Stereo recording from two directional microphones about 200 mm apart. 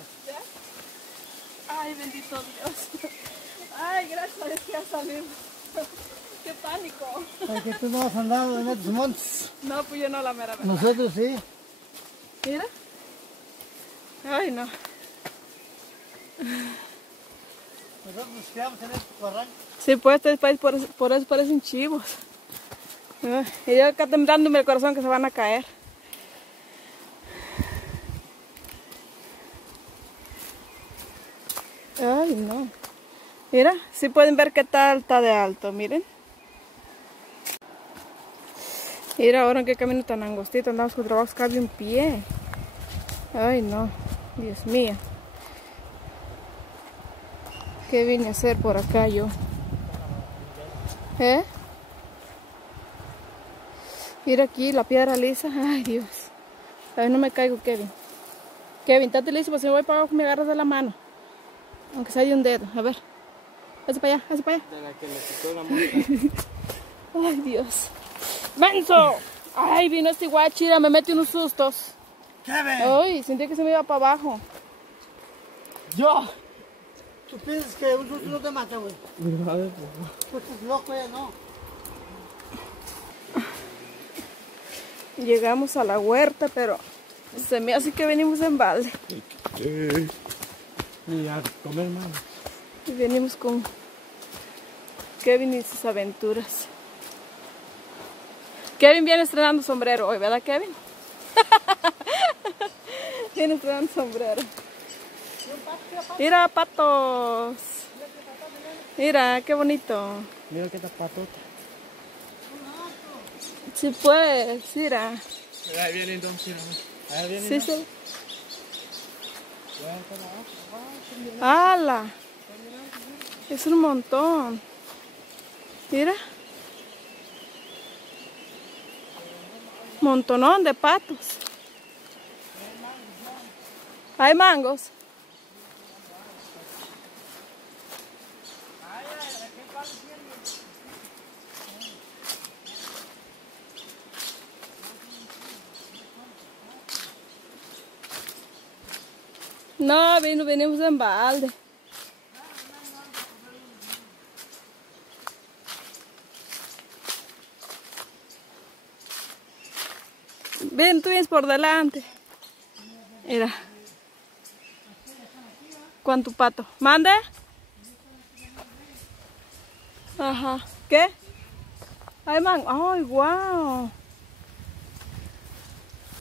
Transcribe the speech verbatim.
¿Ya? Ay, bendito Dios. Ay, gracias a Dios que ya salimos. Qué pánico. Porque tú no has andado en estos montes. No, pues yo no, la mera verdad. Nosotros sí. Mira. Ay, no. Nosotros nos quedamos en este barranco. Sí, pues este país por, por eso parecen chivos. Y yo acá temblándome el corazón que se van a caer. Ay, no. Mira, sí pueden ver qué tal está de alto, miren. Mira ahora en qué camino tan angostito, andamos con trabajo, cabe un pie. Ay, no, Dios mío. ¿Qué vine a hacer por acá yo? ¿Eh? Mira aquí la piedra lisa. Ay, Dios. A ver, no me caigo, Kevin. Kevin, estate listo, pues si me voy para abajo me agarras de la mano. Aunque sea de un dedo, a ver. Hazte para allá, hazte para allá. De la que le quitó la Ay, Dios. ¡Menso! Ay, vino este guachira, me mete unos sustos. Kevin. Ay, sentí que se me iba para abajo. Yo. ¿Tú piensas que un susto no te mata, güey? Tú estás loco, ya no. Llegamos a la huerta, pero se me hace que venimos en balde. Y a comer más. Y venimos con Kevin y sus aventuras. Kevin viene estrenando sombrero hoy, ¿verdad, Kevin? Viene estrenando sombrero. Mira, patos. Mira, qué bonito. Mira qué patota. Sí, pues, mira. Ahí vienen dos, mira. Ahí vienen sí, dos. Sí. ¡Hala! Es un montón. Mira. Montonón de patos. Hay mangos. No, venimos en balde. Ven, tú vienes por delante. Mira. ¿Cuánto pato? ¿Mande? Ajá. ¿Qué? Ay, man. Ay, wow.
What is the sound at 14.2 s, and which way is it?
Speech, centre (ahead or behind).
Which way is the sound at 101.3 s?
5° left (ahead or behind).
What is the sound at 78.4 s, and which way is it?
Speech, 25° right (ahead or behind).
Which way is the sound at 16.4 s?
45° left (ahead or behind).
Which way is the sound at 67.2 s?
25° right (ahead or behind).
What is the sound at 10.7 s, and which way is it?
Speech, 50° right (ahead or behind).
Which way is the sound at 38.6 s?
15° right (ahead or behind).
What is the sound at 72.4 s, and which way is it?
Speech, 5° right (ahead or behind).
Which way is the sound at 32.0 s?
25° right (ahead or behind).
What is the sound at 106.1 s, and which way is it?
Speech, 5° left (ahead or behind).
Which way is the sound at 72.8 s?
25° right (ahead or behind).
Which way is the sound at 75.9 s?
25° right (ahead or behind).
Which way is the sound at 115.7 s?
45° right (ahead or behind).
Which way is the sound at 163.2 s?
Centre (ahead or behind).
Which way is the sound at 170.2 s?
Centre (ahead or behind).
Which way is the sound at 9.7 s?
5° right (ahead or behind).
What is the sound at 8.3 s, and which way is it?
Speech, 20° right (ahead or behind).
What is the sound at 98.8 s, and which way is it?
Speech, 5° left (ahead or behind).